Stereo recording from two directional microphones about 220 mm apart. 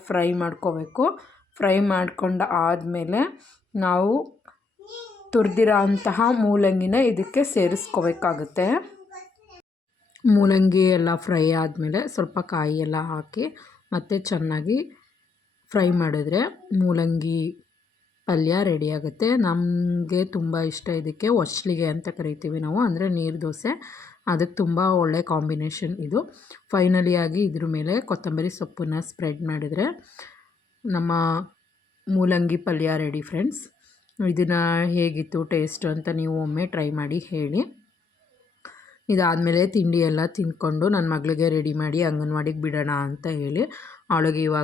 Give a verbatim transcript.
Fry ಮಾಡ್ಕೋಬೇಕು. Fry ಮಾಡ್ಕೊಂಡು ಆದಮೇಲೆ ನಾವು ತುರಿದಿರೋ ಅಂತಹ ಮೂಲಂಗಿನ ಇದಕ್ಕೆ ಸೇರಿಸ್ಕೋಬೇಕಾಗುತ್ತೆ. ಮೂಲಂಗಿ ಎಲ್ಲ ಫ್ರೈ ಆದಮೇಲೆ ಸ್ವಲ್ಪ ಕಾಯಿ ಎಲ್ಲ ಹಾಕಿ ಮತ್ತು ಚೆನ್ನಾಗಿ ಫ್ರೈ ಮಾಡಿದ್ರೆ ಮೂಲಂಗಿ ಪಲ್ಯ ರೆಡಿಯಾಗುತ್ತೆ. ನಮಗೆ ತುಂಬ ಇಷ್ಟ ಇದಕ್ಕೆ ಒಚ್ಚಲಿಗೆ ಅಂತ ಕರಿತೀವಿ ನಾವು, ಅಂದರೆ ನೀರು ದೋಸೆ, ಅದಕ್ಕೆ ತುಂಬ ಒಳ್ಳೆ ಕಾಂಬಿನೇಷನ್ ಇದು. ಫೈನಲಿಯಾಗಿ ಇದ್ರ ಮೇಲೆ ಕೊತ್ತಂಬರಿ ಸೊಪ್ಪನ್ನು ಸ್ಪ್ರೆಡ್ ಮಾಡಿದರೆ ನಮ್ಮ ಮೂಲಂಗಿ ಪಲ್ಯ ರೆಡಿ ಫ್ರೆಂಡ್ಸ್. ಇದನ್ನು ಹೇಗಿತ್ತು ಟೇಸ್ಟು ಅಂತ ನೀವು ಒಮ್ಮೆ ಟ್ರೈ ಮಾಡಿ ಹೇಳಿ. ಇದಾದಮೇಲೆ ತಿಂಡಿ ಎಲ್ಲ ತಿಂದ್ಕೊಂಡು ನನ್ನ ಮಗಳಿಗೆ ರೆಡಿ ಮಾಡಿ ಅಂಗನವಾಡಿಗೆ ಬಿಡೋಣ ಅಂತ ಹೇಳಿ ಅವಳಿಗೆ ಇವಾಗ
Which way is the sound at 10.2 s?
15° left (ahead or behind).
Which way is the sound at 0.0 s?
10° left (ahead or behind).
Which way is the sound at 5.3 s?
10° left (ahead or behind).